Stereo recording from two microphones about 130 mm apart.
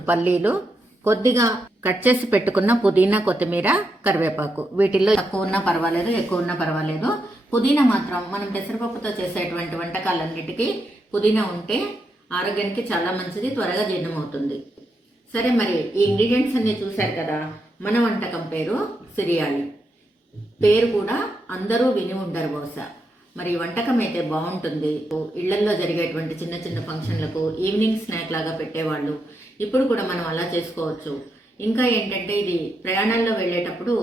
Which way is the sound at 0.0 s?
15° right (ahead or behind).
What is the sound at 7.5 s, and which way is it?
Speech, 15° left (ahead or behind).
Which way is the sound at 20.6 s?
15° left (ahead or behind).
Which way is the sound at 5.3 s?
10° left (ahead or behind).